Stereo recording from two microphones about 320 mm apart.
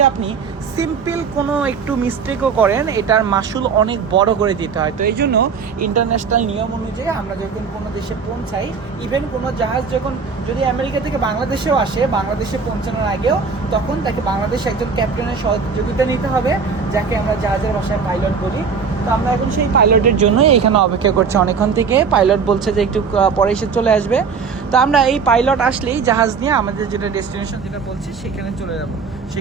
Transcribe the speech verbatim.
আপনি সিম্পল কোনো একটু মিস্টেকও করেন এটার মাসুল অনেক বড় করে দিতে হয়। তো এই জন্য ইন্টারন্যাশনাল নিয়ম অনুযায়ী আমরা যখন কোনো দেশে পৌঁছাই, ইভেন কোনো জাহাজ যখন যদি আমেরিকা থেকে বাংলাদেশেও আসে, বাংলাদেশে পৌঁছানোর আগেও তখন তাকে বাংলাদেশে একজন ক্যাপ্টেনের সহযোগিতা নিতে হবে, যাকে আমরা জাহাজের ভাষায় পাইলট বলি। তো আমরা এখন সেই পাইলটের জন্যই এখানে অপেক্ষা করছি অনেকক্ষণ থেকে। পাইলট বলছে যে একটু পরে এসে চলে আসবে। তো আমরা এই পাইলট আসলেই জাহাজ নিয়ে আমাদের যেটা ডেস্টিনেশন যেটা বলছি সেখানে চলে যাবো।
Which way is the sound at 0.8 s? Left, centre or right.
Centre.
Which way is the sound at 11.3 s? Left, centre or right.
Centre.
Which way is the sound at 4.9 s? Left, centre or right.
Right.